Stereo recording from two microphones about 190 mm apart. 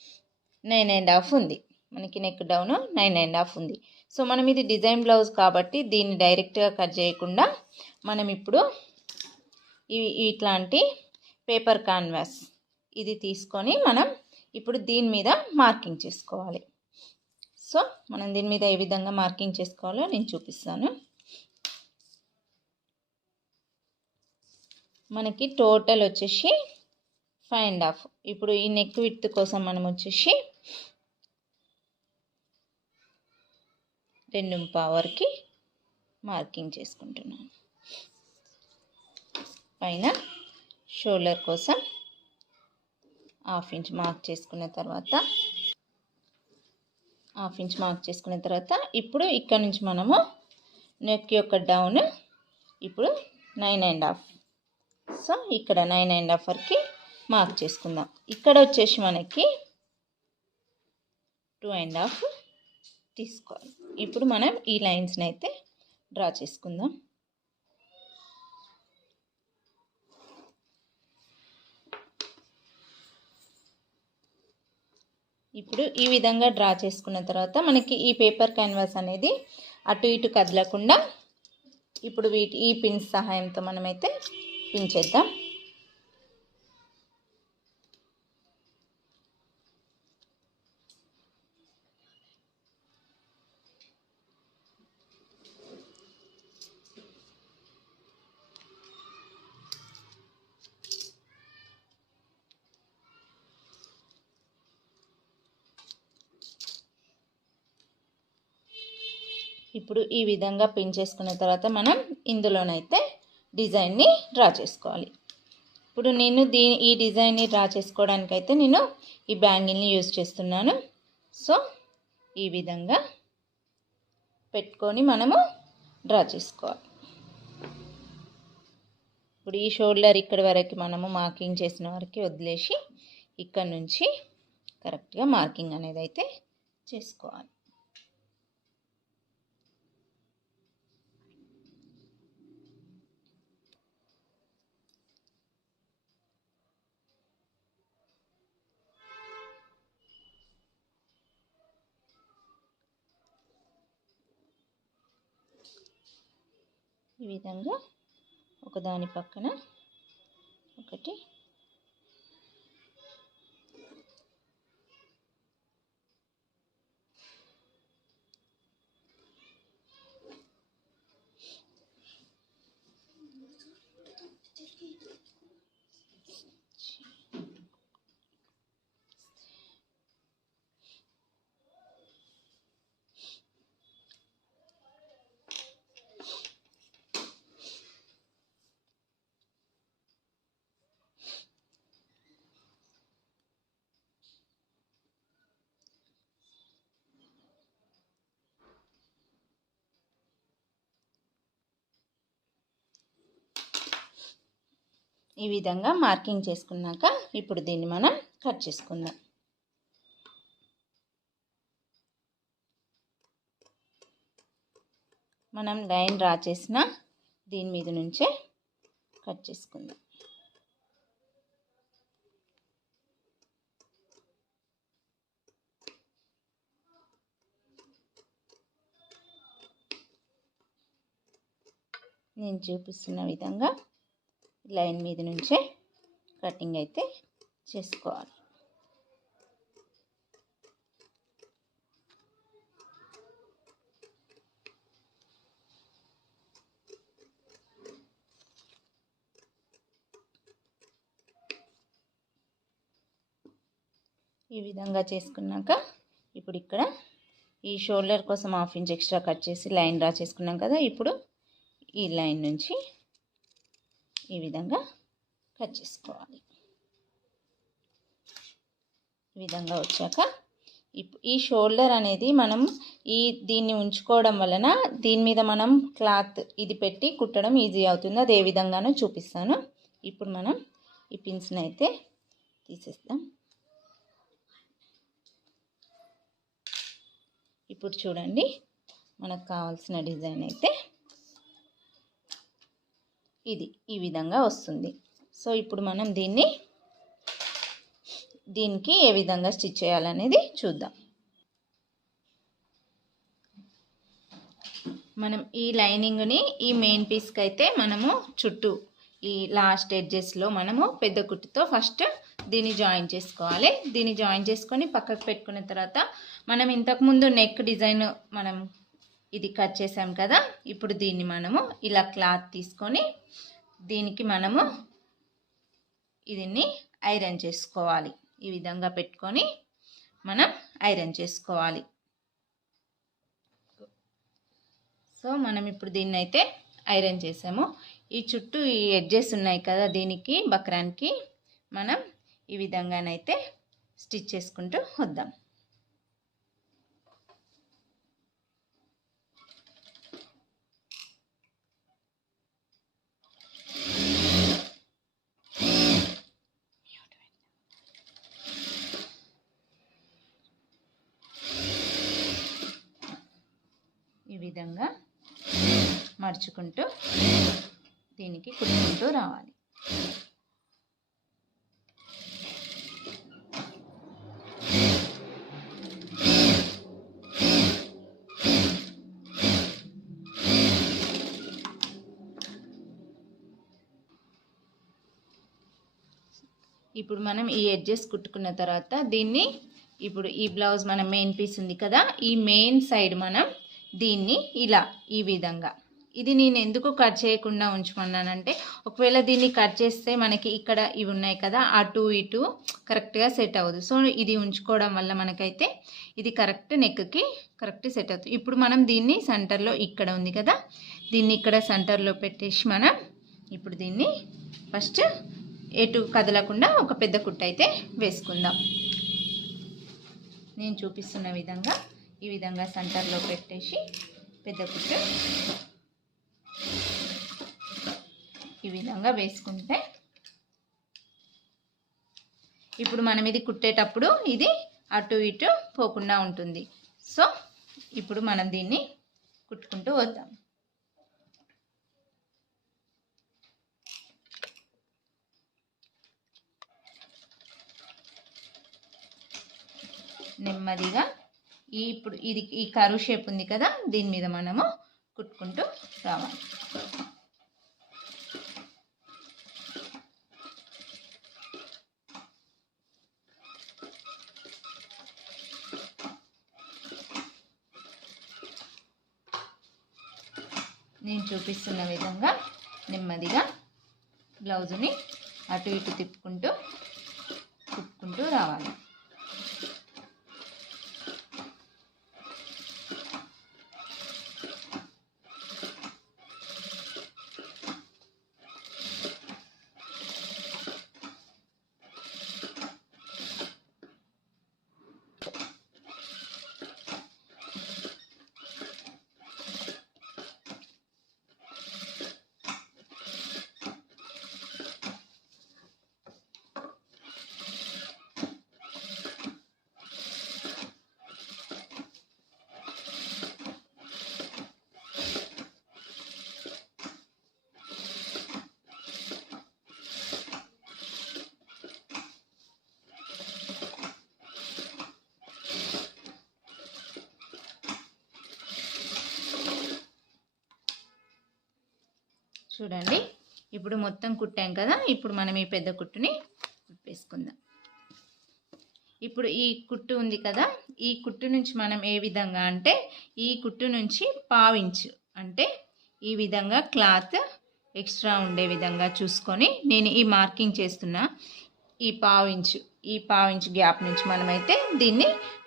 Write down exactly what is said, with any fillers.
Nine and half ఉంది, మనకి neck down nine and half ఉంది. సో మనం ఇది డిజైన్ బ్లౌజ్ కాబట్టి దీన్ని డైరెక్ట్గా కట్ చేయకుండా మనం ఇప్పుడు ఇట్లాంటి పేపర్ కాన్వాస్ ఇది తీసుకొని మనం ఇప్పుడు దీని మీద మార్కింగ్ చేసుకోవాలి. సో మనం దీని మీద ఏ విధంగా మార్కింగ్ చేసుకోవాలో నేను చూపిస్తాను. మనకి టోటల్ వచ్చేసి ఫైవ్ అండ్ హాఫ్. ఇప్పుడు ఈ నెక్ విడ్త్ కోసం మనం వచ్చేసి రెండు పావర్కి మార్కింగ్ చేసుకుంటున్నాను. పైన షోల్డర్ కోసం హాఫ్ ఇంచ్ మార్క్ చేసుకున్న తర్వాత హాఫ్ ఇంచ్ మార్క్ చేసుకున్న తర్వాత ఇప్పుడు ఇక్కడ నుంచి మనము నెక్ యొక్క డౌన్ ఇప్పుడు నైన్ అండ్ హాఫ్. సో ఇక్కడ నైన్ అండ్ హాఫ్ వరకు మార్క్ చేసుకుందాం. ఇక్కడ వచ్చేసి మనకి టూ అండ్ హాఫ్ తీసుకోవాలి. ఇప్పుడు మనం ఈ లైన్స్ని అయితే డ్రా చేసుకుందాం. ఇప్పుడు ఈ విధంగా డ్రా చేసుకున్న తర్వాత మనకి ఈ పేపర్ క్యాన్వాస్ అనేది అటు ఇటు కదలకుండా ఇప్పుడు వీటి ఈ పిన్స్ సహాయంతో మనమైతే పిన్ చేద్దాం. ఇప్పుడు ఈ విధంగా పిన్ చేసుకున్న తర్వాత మనం ఇందులోనైతే డిజైన్ని డ్రా చేసుకోవాలి. ఇప్పుడు నేను దీని ఈ డిజైన్ని డ్రా చేసుకోవడానికైతే నేను ఈ బ్యాంగిల్ని యూజ్ చేస్తున్నాను. సో ఈ విధంగా పెట్టుకొని మనము డ్రా చేసుకోవాలి. ఇప్పుడు ఈ షోల్డర్ ఇక్కడి వరకు మనము మార్కింగ్ చేసిన వరకు వదిలేసి ఇక్కడ నుంచి కరెక్ట్గా మార్కింగ్ అనేది అయితే చేసుకోవాలి. ఈ విధంగా ఒకదాని పక్కన ఒకటి ఈ విధంగా మార్కింగ్ చేసుకున్నాక ఇప్పుడు దీన్ని మనం కట్ చేసుకుందాం. మనం లైన్ డ్రా చేసిన దీని మీద నుంచే కట్ చేసుకుందాం. నేను చూపిస్తున్న విధంగా లైన్ మీద నుంచే కటింగ్ అయితే చేసుకోవాలి. ఈ విధంగా చేసుకున్నాక ఇప్పుడు ఇక్కడ ఈ షోల్డర్ కోసం హాఫ్ ఇంచ్ ఎక్స్ట్రా కట్ చేసి లైన్ డ్రా చేసుకున్నాం కదా. ఇప్పుడు ఈ లైన్ నుంచి ఈ విధంగా కట్ చేసుకోవాలి. ఈ విధంగా వచ్చాక ఈ షోల్డర్ అనేది మనం ఈ దీన్ని ఉంచుకోవడం వలన దీని మీద మనం క్లాత్ ఇది పెట్టి కుట్టడం ఈజీ అవుతుంది. అది ఏ విధంగానో చూపిస్తాను. ఇప్పుడు మనం ఈ పిన్స్ని అయితే తీసేస్తాం. ఇప్పుడు చూడండి, మనకు కావాల్సిన డిజైన్ అయితే ఇది ఈ విధంగా వస్తుంది. సో ఇప్పుడు మనం దీన్ని దీనికి ఏ విధంగా స్టిచ్ చేయాలనేది చూద్దాం. మనం ఈ లైనింగ్ని ఈ మెయిన్ పీస్కి అయితే మనము చుట్టూ ఈ లాస్ట్ ఎడ్జెస్లో మనము పెద్ద కుట్టుతో ఫస్ట్ దీన్ని జాయిన్ చేసుకోవాలి. దీన్ని జాయిన్ చేసుకొని పక్కకు పెట్టుకున్న తర్వాత మనం ఇంతకుముందు నెక్ డిజైన్ మనం ఇది కట్ చేసాం కదా, ఇప్పుడు దీన్ని మనము ఇలా క్లాత్ తీసుకొని దీనికి మనము దీన్ని ఐరన్ చేసుకోవాలి. ఈ విధంగా పెట్టుకొని మనం ఐరన్ చేసుకోవాలి. సో మనం ఇప్పుడు దీన్ని అయితే ఐరన్ చేసాము. ఈ చుట్టూ ఈ ఎడ్జెస్ ఉన్నాయి కదా, దీనికి బక్రాన్కి మనం ఈ విధంగానైతే స్టిచ్ చేసుకుంటూ వద్దాం. ఈ విధంగా మర్చుకుంటూ దీనికి కుట్టుకుంటూ రావాలి. ఇప్పుడు మనం ఈ ఎడ్జెస్ కుట్టుకున్న తర్వాత దీన్ని ఇప్పుడు ఈ బ్లౌజ్ మన మెయిన్ పీస్ ఉంది కదా, ఈ మెయిన్ సైడ్ మనం దీన్ని ఇలా ఈ విధంగా, ఇది నేను ఎందుకు కట్ చేయకుండా ఉంచుకున్నానంటే ఒకవేళ దీన్ని కట్ చేస్తే మనకి ఇక్కడ ఇవి ఉన్నాయి కదా, అటు ఇటు కరెక్ట్గా సెట్ అవ్వదు. సో ఇది ఉంచుకోవడం వల్ల మనకైతే ఇది కరెక్ట్ నెక్కి కరెక్ట్ సెట్ అవుతుంది. ఇప్పుడు మనం దీన్ని సెంటర్లో ఇక్కడ ఉంది కదా, దీన్ని ఇక్కడ సెంటర్లో పెట్టేసి మనం ఇప్పుడు దీన్ని ఫస్ట్ ఎటు కదలకుండా ఒక పెద్ద కుట్టు అయితే వేసుకుందాం. నేను చూపిస్తున్న విధంగా ఈ విధంగా సెంటర్లో పెట్టేసి పెద్ద కుట్టు ఈ విధంగా వేసుకుంటే ఇప్పుడు మనం ఇది కుట్టేటప్పుడు ఇది అటు ఇటు పోకుండా ఉంటుంది. సో ఇప్పుడు మనం దీన్ని కుట్టుకుంటూ వద్దాం. నెమ్మదిగా ఈ ఇప్పుడు ఇది ఈ కరువు షేప్ ఉంది కదా, దీని మీద మనము కుట్టుకుంటూ రావాలి. నేను చూపిస్తున్న విధంగా నెమ్మదిగా బ్లౌజుని అటు ఇటు తిప్పుకుంటూ కుట్టుకుంటూ రావాలి. చూడండి ఇప్పుడు మొత్తం కుట్టాం కదా, ఇప్పుడు మనం ఈ పెద్ద కుట్టుని కుట్టేసుకుందాం. ఇప్పుడు ఈ కుట్టు ఉంది కదా, ఈ కుట్టు నుంచి మనం ఏ విధంగా అంటే ఈ కుట్టు నుంచి పావించు అంటే ఈ విధంగా క్లాత్ ఎక్స్ట్రా ఉండే విధంగా చూసుకొని నేను ఈ మార్కింగ్ చేస్తున్నా. ఈ పావించు ఈ పావించు గ్యాప్ నుంచి మనమైతే దీన్ని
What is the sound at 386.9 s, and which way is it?
A woman's voice, 35° right (ahead or behind).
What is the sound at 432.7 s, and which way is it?
A woman's voice, 55° right (ahead or behind).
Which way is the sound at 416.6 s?
45° right (ahead or behind).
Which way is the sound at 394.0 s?
45° right (ahead or behind).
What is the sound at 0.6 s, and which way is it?
A woman's voice, 30° right (ahead or behind).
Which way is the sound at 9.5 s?
10° right (ahead or behind).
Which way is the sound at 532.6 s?
55° right (ahead or behind).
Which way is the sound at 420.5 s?
50° right (ahead or behind).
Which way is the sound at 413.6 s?
45° right (ahead or behind).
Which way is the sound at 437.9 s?
55° right (ahead or behind).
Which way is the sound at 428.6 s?
55° right (ahead or behind).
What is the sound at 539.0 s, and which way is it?
A woman's voice, 50° right (ahead or behind).